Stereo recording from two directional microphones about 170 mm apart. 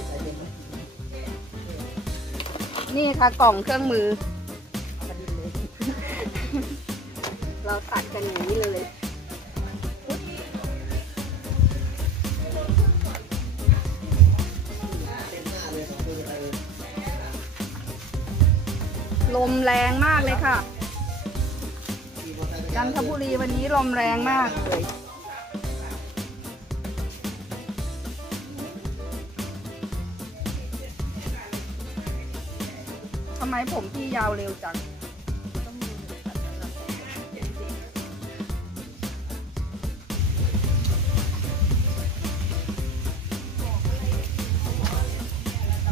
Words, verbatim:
นี่ค่ะกล่องเครื่องมือเราตัดกันอย่างนี้เลยลมแรงมากเลยค่ะจันทบุรีวันนี้ลมแรงมากเลยทำไมผมพี่ยาวเร็วจัง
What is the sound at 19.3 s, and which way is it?
Speech, centre (ahead or behind).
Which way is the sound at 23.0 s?
Centre (ahead or behind).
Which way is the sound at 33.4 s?
Centre (ahead or behind).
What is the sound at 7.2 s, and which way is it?
Music, 20° left (ahead or behind).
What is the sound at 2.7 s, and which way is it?
Speech, 30° left (ahead or behind).